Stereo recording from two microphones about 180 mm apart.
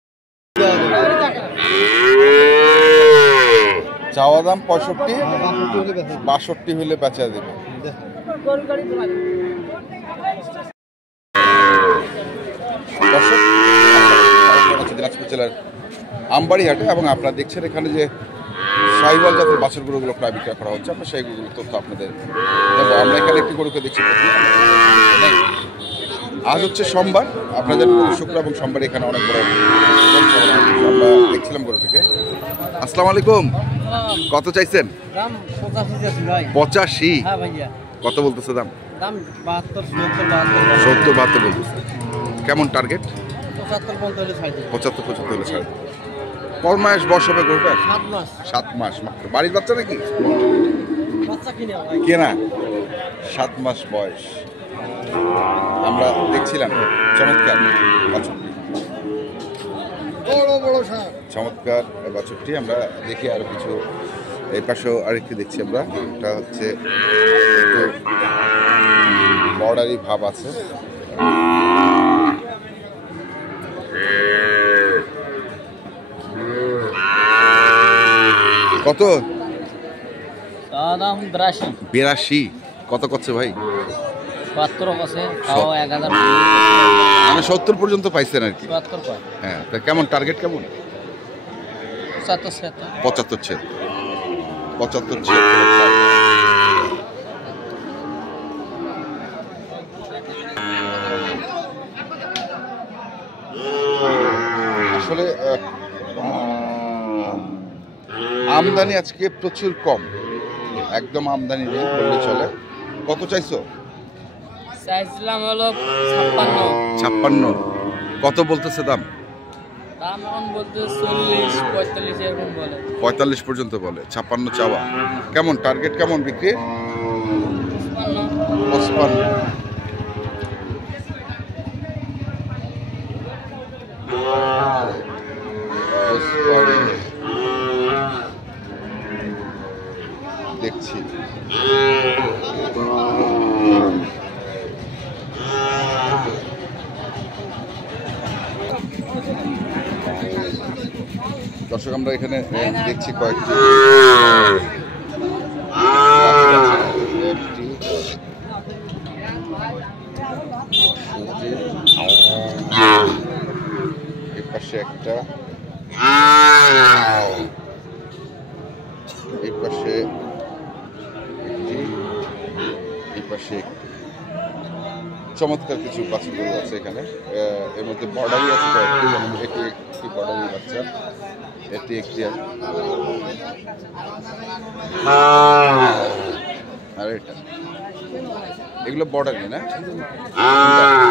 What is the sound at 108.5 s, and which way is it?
Speech, 10° right (ahead or behind).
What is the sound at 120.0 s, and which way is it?
A man's voice, 10° right (ahead or behind).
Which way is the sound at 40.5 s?
50° left (ahead or behind).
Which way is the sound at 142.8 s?
45° left (ahead or behind).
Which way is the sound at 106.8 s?
30° left (ahead or behind).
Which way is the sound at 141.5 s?
65° right (ahead or behind).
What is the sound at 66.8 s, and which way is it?
Livestock, 65° right (ahead or behind).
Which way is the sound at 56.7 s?
45° left (ahead or behind).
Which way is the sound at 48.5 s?
5° right (ahead or behind).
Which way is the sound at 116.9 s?
5° right (ahead or behind).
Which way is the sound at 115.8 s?
30° right (ahead or behind).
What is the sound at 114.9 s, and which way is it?
Speech, 10° right (ahead or behind).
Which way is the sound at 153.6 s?
20° left (ahead or behind).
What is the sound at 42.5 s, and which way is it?
A man's voice, centre (ahead or behind).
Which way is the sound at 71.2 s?
25° left (ahead or behind).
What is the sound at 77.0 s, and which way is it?
Livestock, 10° right (ahead or behind).